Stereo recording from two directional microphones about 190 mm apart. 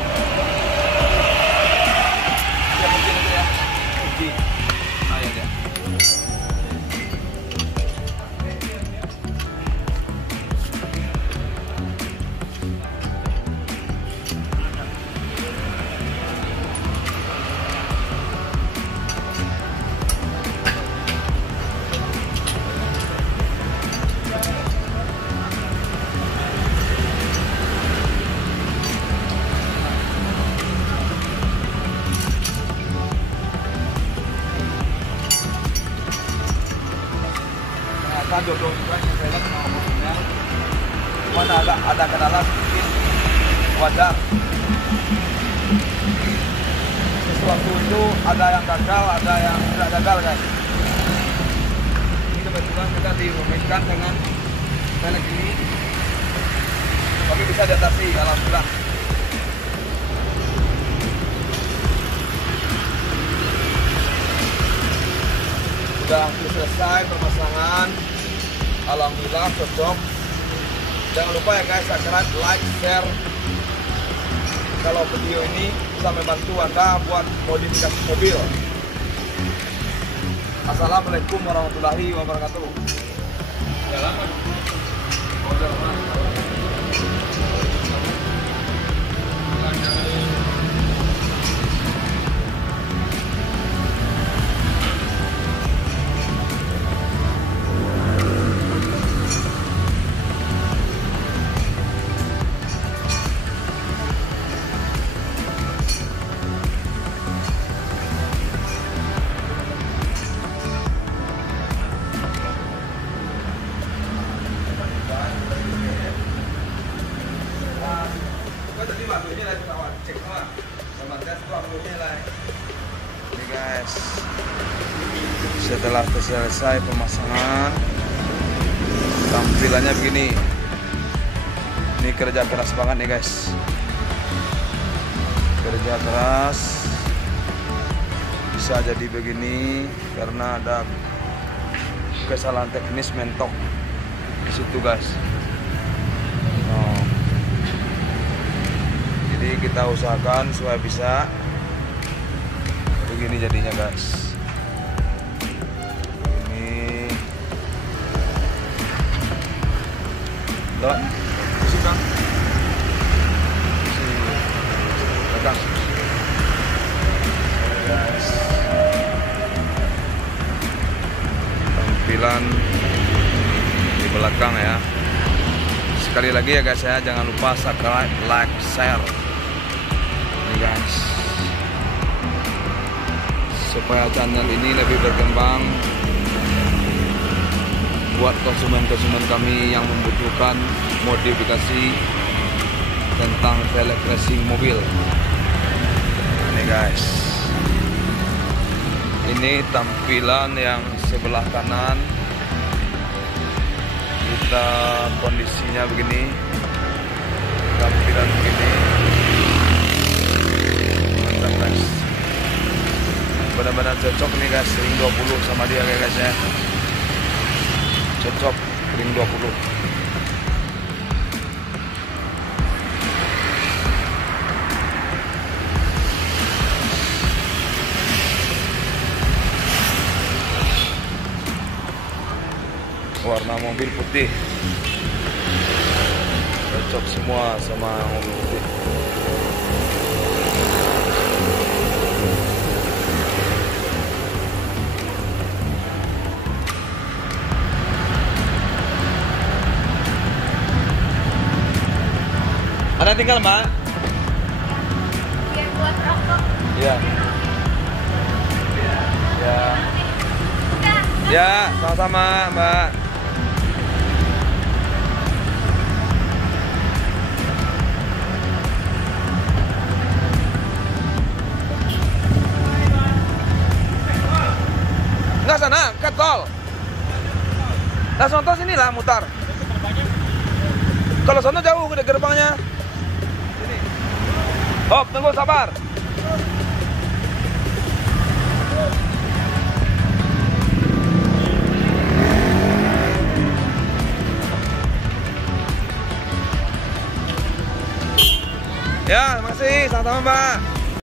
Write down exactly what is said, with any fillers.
Dua puluh juga saya lihat maksudnya mana agak ada ke dalam mungkin wajar sesuatu itu ada yang gagal, ada yang tidak gagal guys. Ini kebetulan kita dirumitkan dengan pelek ini, tapi bisa diatasi alhamdulillah. Sudah hampir selesai permasangan. Alhamdulillah cocok. Jangan lupa ya guys, subscribe, like, share kalau video ini bisa membantu Anda buat modifikasi mobil. Assalamualaikum warahmatullahi wabarakatuh. Jalan. Oh, jalan. Ini lagi kawan cek lah, sama tes waktunya lah. Ini guys, setelah selesai pemasangan, tampilannya begini. Ini kerja keras banget nih guys, kerja keras bisa jadi begini karena ada kesalahan teknis mentok di situ guys. Jadi kita usahakan supaya bisa begini jadinya guys. Ini Lon, isi Kang. Isi Kang. Guys. Tampilan di belakang ya. Sekali lagi ya guys ya, jangan lupa subscribe, like, share. Ini guys. Supaya channel ini lebih berkembang buat konsumen-konsumen kami yang membutuhkan modifikasi tentang velg racing mobil. Ini guys, ini tampilan yang sebelah kanan. Kita kondisinya begini, tampilan begini. Mantap guys, benar-benar cocok nih guys, ring dua puluh sama dia guys ya. Cocok ring dua puluh. Warna mobil putih, cocok semua sama mobil putih. Ada tinggal Mbak? Yang buat rokok. Iya. Ya. Ya, sama-sama Mbak. Enggak sana, ke tol. Langsung tol sini lah, mutar. Kalau sana jauh ke gerbangnya. Sini. Oh, tunggu sabar. Ya, makasih. Sama-sama, Mbak.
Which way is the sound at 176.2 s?
5° right (ahead or behind).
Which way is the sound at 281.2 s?
25° left (ahead or behind).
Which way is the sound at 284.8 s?
10° left (ahead or behind).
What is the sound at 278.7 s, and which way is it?
Speech, 30° left (ahead or behind).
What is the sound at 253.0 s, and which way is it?
Speech, 40° left (ahead or behind).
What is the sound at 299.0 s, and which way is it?
Speech, 5° left (ahead or behind).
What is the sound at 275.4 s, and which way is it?
Speech, 30° left (ahead or behind).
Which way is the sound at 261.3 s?
25° left (ahead or behind).